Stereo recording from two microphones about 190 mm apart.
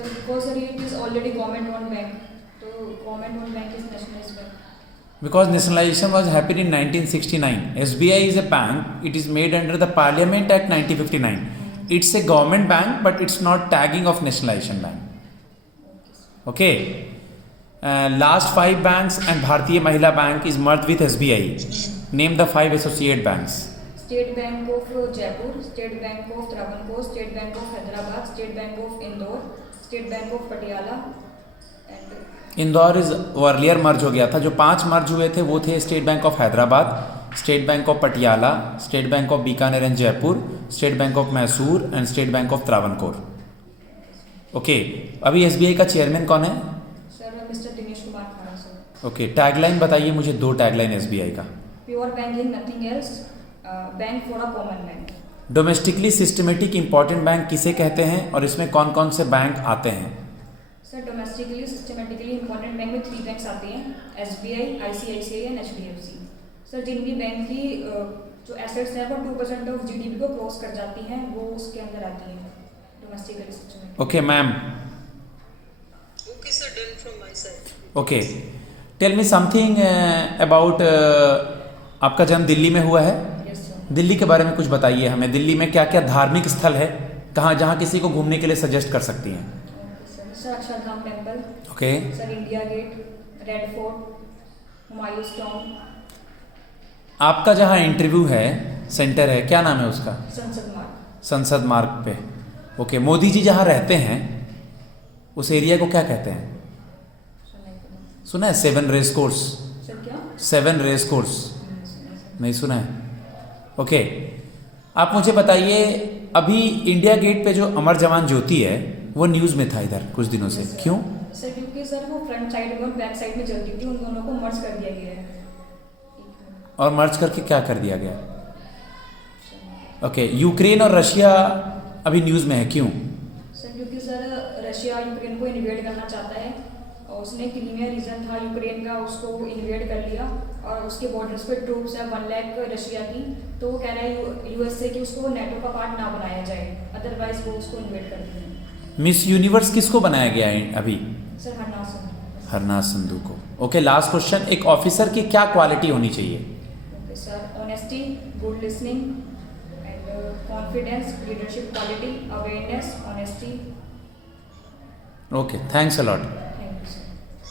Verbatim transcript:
Because it is already government-owned bank, so government-owned bank is nationalized bank. Because nationalization was happened in nineteen sixty-nine. S B I is a bank. It is made under the Parliament Act nineteen fifty-nine. It's a government bank, but it's not tagging of nationalization bank. Okay. Uh, last five banks and Bharatiya Mahila Bank is merged with S B I. Name the five associate banks. State Bank of Jaipur, State Bank of Travancore, State Bank of Hyderabad, State Bank of Indore, State Bank of Patiala. Indore is वो earlier मर्ज हो गया था. जो पांच मर्ज हुए थे वो थे state bank of Hyderabad, state bank of Patiala, state bank of Bikaner and Jaipur, state bank of Mysore and state bank of Travancore. Okay, अभी एसबीआई का चेयरमैन कौन है? सर मिस्टर दिनेश कुमार खाना सर. ओके, टैगलाइन बताइए मुझे, दो टैगलाइन एसबीआई का. Pure banking, nothing else, bank for a common man. Domestically systematic important bank किसे कहते हैं और इसमें कौन कौन से बैंक आते हैं? Sir domestically systematically important bank में थ्री बैंक्स आते हैं, SBI, ICICI and HDFC. Sir जिनकी बैंक की जो एसेट्स हैं वो टू परसेंट ऑफ जीडीपी को क्रॉस कर जाती हैं, वो उसके अंदर आती हैं domestically systematic. Okay ma'am. Okay sir, done from my side. Okay, tell me something about, आपका जन्म दिल्ली में हुआ है? Yes sir. दिल्ली के बारे में कुछ बताइए हमें. दिल्ली में क्या क्या धार्मिक स्थल है, कहाँ जहाँ किसी को घूमने के लिए सजेस्ट कर सकती हैं? Sir Akshardham temple. Okay. Sir India gate, red fort, Humayun tomb. आपका जहाँ इंटरव्यू है, सेंटर है, क्या नाम है उसका? संसद मार्ग. संसद मार्ग पे. ओके, मोदी जी जहाँ रहते हैं उस एरिया को क्या कहते हैं? सुना है? Seven race course. सर क्या? Seven race course. नहीं सुना है? ओके, आप मुझे बताइए, अभी इंडिया गेट पे जो अमर जवान ज्योति है वो न्यूज़ में था इधर कुछ दिनों से, क्यों? सर क्योंकि सर वो फ्रंट साइड में और बैक साइड में चलती थी, उन दोनों को मर्ज कर दिया गया है. और मर्ज करके क्या कर दिया गया? ओके, यूक्रेन और रशिया अभी न्यूज़ में है, क्यों? सर क्योंकि सर रशिया यूक्रेन को इन्वेड करना चाहता है और उसने क्रीमिया रीजन था यूक्रेन का, उसको इन्वेड कर लिया और उसके बॉर्डर्स पे ट्रूप्स है वन लाख रशिया की, तो वो कह रहा है यूएसए की उसको नेटो का पार्ट ना बनाया जाए, अदरवाइज वो उसको इन्वेड कर देंगे. मिस यूनिवर्स किसको बनाया गया है अभी? सर हरनाज संधू. हरनाज संधू को. ओके, लास्ट क्वेश्चन, एक ऑफिसर की क्या क्वालिटी होनी चाहिए? Okay sir, honesty, good listening and confidence, leadership quality, awareness, honesty. Okay, thanks a lot.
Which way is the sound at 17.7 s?
25° left (ahead or behind).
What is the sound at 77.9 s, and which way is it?
A man's voice, 25° left (ahead or behind).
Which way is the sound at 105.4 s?
30° left (ahead or behind).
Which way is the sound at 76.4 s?
15° right (ahead or behind).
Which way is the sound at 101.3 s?
30° left (ahead or behind).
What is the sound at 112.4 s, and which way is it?
A man's voice, 25° left (ahead or behind).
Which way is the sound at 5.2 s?
25° left (ahead or behind).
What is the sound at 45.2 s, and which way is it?
A man's voice, 25° left (ahead or behind).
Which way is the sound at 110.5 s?
25° left (ahead or behind).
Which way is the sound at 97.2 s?
30° left (ahead or behind).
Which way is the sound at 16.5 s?
25° left (ahead or behind).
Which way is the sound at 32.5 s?
25° left (ahead or behind).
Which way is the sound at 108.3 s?
25° left (ahead or behind).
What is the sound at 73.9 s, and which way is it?
A man's voice, 30° left (ahead or behind).